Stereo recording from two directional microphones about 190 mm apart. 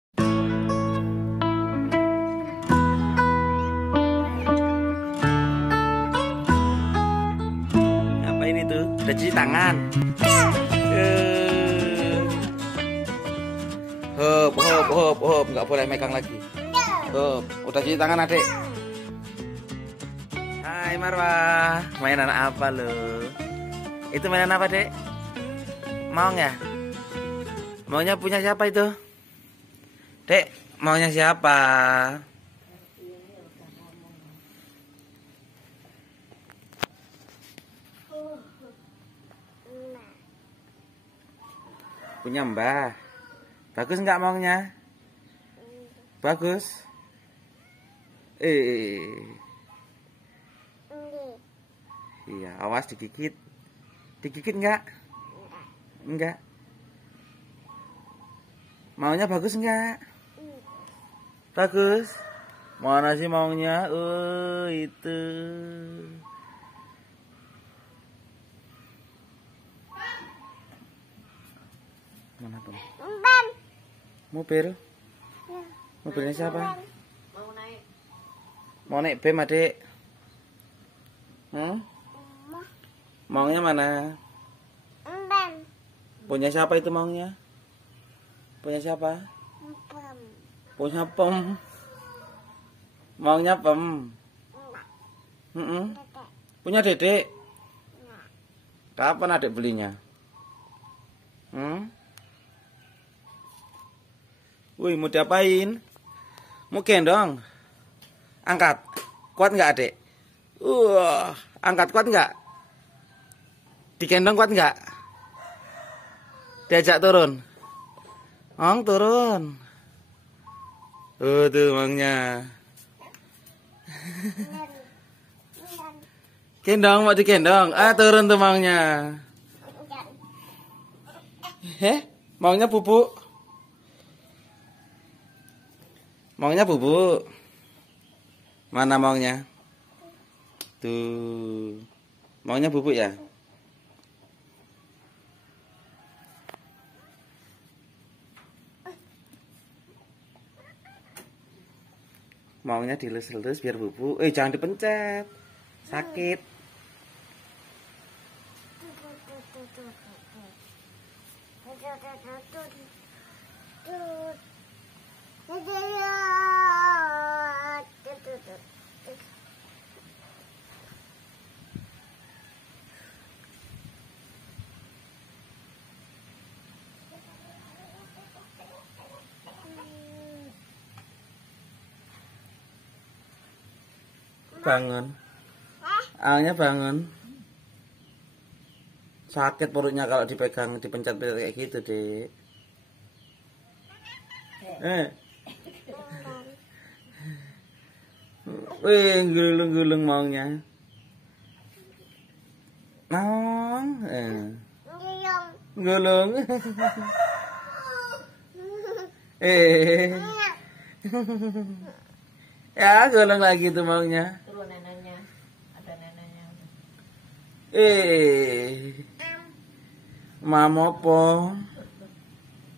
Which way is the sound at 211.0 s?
20° right (ahead or behind).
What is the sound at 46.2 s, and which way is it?
Mantra, 15° right (ahead or behind).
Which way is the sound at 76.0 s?
10° right (ahead or behind).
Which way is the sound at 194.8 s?
15° right (ahead or behind).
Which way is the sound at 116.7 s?
10° left (ahead or behind).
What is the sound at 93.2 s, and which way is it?
A man's voice, 30° right (ahead or behind).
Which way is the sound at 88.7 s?
30° right (ahead or behind).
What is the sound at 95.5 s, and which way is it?
A man's voice, 30° right (ahead or behind).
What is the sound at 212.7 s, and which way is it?
Speech, 20° right (ahead or behind).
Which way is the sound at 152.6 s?
15° right (ahead or behind).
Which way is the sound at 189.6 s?
20° right (ahead or behind).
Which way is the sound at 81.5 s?
25° right (ahead or behind).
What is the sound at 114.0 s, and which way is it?
Speech, 10° left (ahead or behind).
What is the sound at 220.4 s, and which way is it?
Speech, 20° right (ahead or behind).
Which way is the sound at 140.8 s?
Centre (ahead or behind).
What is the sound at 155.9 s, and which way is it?
Child singing, 10° right (ahead or behind).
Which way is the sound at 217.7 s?
20° right (ahead or behind).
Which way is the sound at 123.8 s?
Centre (ahead or behind).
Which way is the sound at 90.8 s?
30° right (ahead or behind).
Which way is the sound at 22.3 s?
5° right (ahead or behind).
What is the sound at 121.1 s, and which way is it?
A man's voice, 10° left (ahead or behind).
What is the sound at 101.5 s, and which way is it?
Speech, 10° right (ahead or behind).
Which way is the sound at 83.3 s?
30° right (ahead or behind).